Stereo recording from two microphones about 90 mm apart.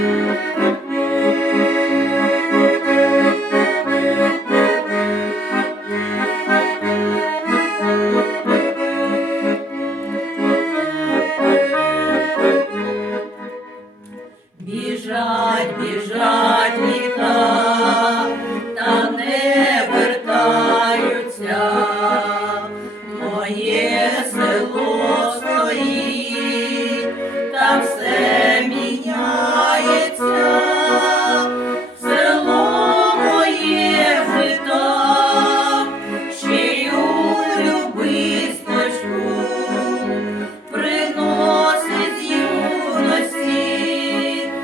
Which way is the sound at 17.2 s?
5° right (ahead or behind).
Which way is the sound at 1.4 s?
20° left (ahead or behind).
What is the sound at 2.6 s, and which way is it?
Accordion, 20° left (ahead or behind).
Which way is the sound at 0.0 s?
30° left (ahead or behind).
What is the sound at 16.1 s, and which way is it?
A capella, centre (ahead or behind).